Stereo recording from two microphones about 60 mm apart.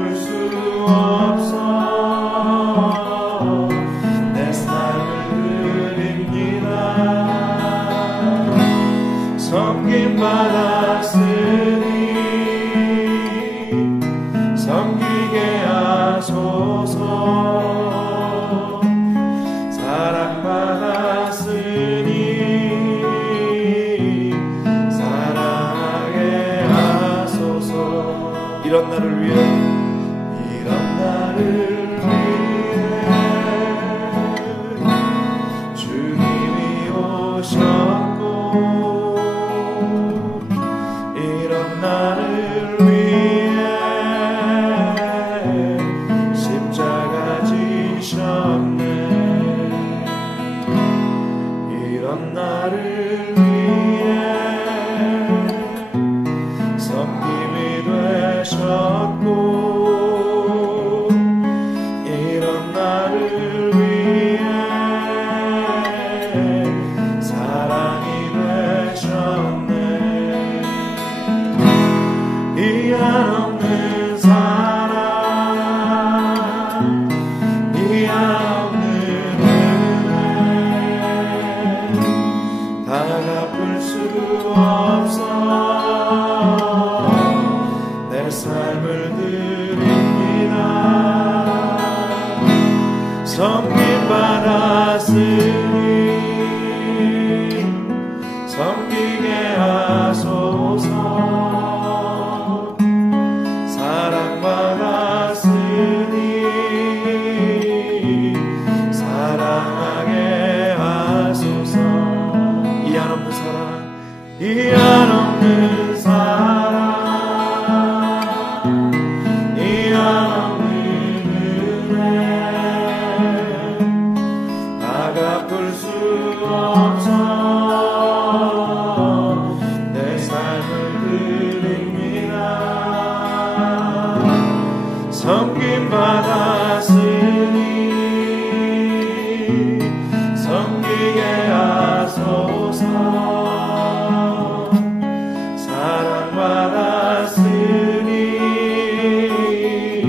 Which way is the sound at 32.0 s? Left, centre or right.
Centre.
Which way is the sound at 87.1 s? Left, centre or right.
Centre.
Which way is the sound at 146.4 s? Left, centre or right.
Centre.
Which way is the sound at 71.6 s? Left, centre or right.
Left.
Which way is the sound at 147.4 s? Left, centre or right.
Centre.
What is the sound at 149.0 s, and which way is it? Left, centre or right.
Music, centre.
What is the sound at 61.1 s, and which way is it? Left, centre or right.
Music, centre.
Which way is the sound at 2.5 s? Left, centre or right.
Centre.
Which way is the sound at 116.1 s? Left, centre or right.
Centre.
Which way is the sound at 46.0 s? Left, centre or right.
Centre.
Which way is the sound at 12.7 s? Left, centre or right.
Centre.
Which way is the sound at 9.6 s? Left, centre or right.
Centre.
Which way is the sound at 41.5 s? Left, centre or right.
Centre.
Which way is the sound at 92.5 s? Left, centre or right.
Centre.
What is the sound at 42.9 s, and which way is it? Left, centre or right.
Music, centre.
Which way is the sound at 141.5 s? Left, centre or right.
Centre.